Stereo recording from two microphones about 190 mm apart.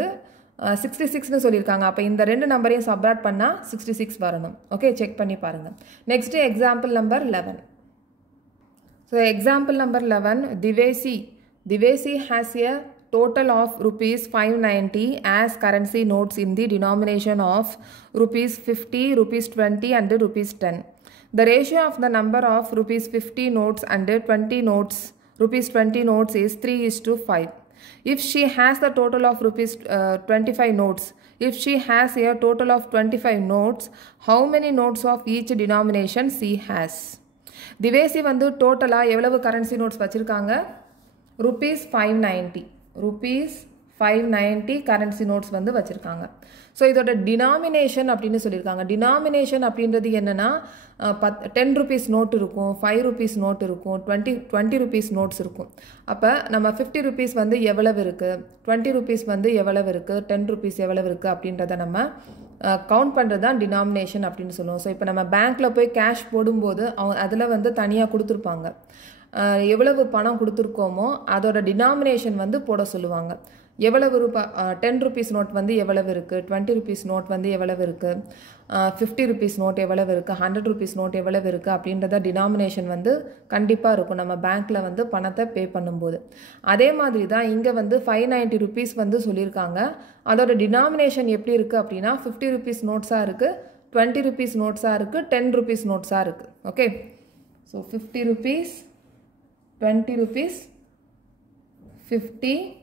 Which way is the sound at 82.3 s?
45° right (ahead or behind).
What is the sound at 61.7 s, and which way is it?
A woman's voice, 50° right (ahead or behind).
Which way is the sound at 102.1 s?
55° right (ahead or behind).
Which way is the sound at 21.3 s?
55° right (ahead or behind).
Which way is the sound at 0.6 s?
40° right (ahead or behind).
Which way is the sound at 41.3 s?
60° right (ahead or behind).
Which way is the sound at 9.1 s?
45° right (ahead or behind).